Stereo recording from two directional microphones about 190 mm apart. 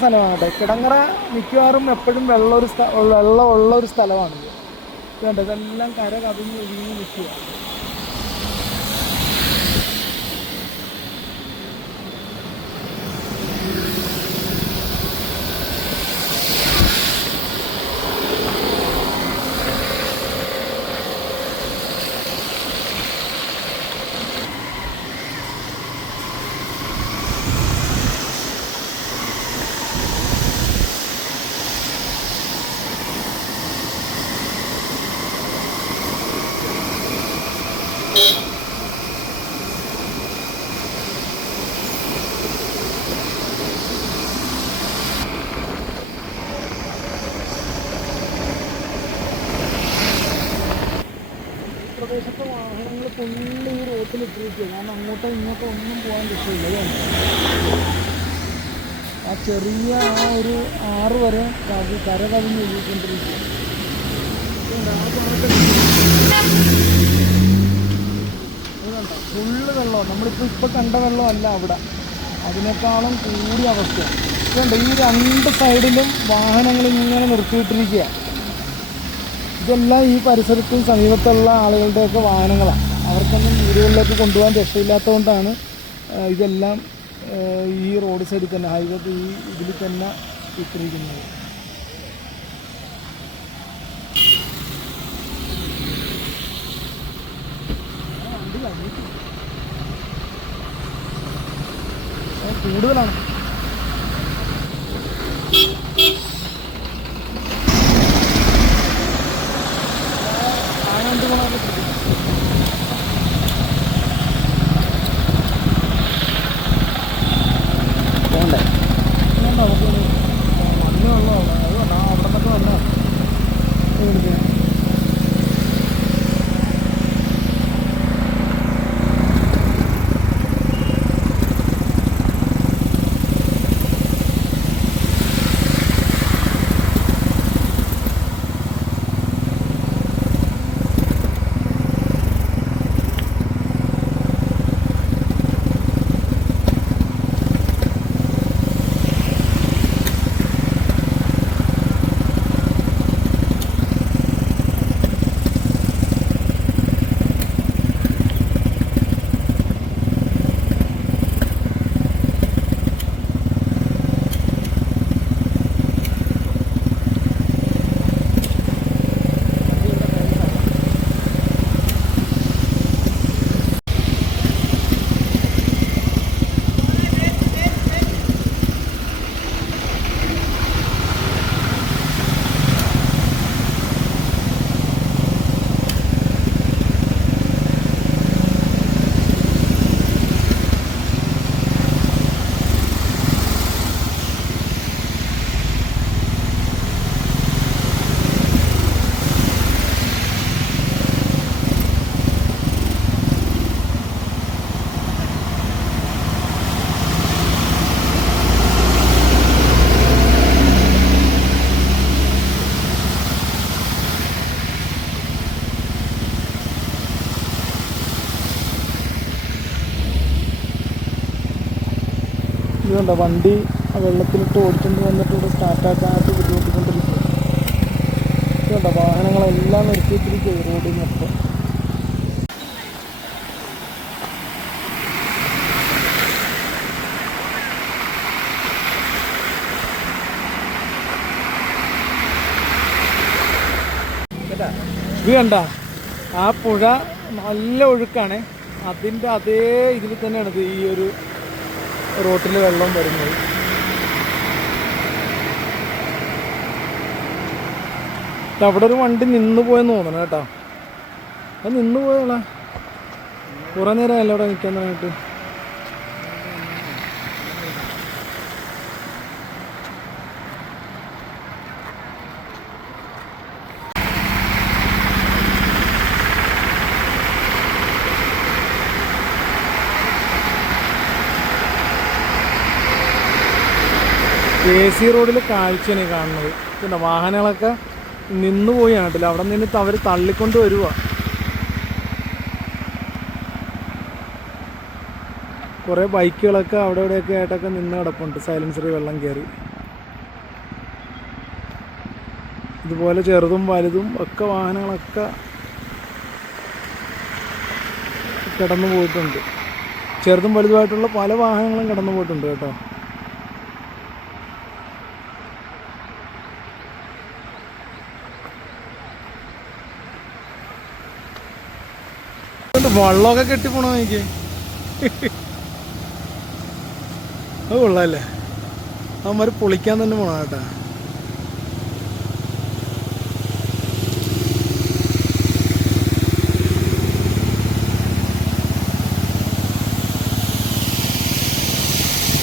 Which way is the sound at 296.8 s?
20° left (ahead or behind).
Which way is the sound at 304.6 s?
15° left (ahead or behind).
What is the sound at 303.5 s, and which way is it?
Speech, 5° left (ahead or behind).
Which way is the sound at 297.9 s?
10° left (ahead or behind).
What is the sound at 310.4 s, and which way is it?
Speech, 20° left (ahead or behind).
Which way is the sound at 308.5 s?
25° left (ahead or behind).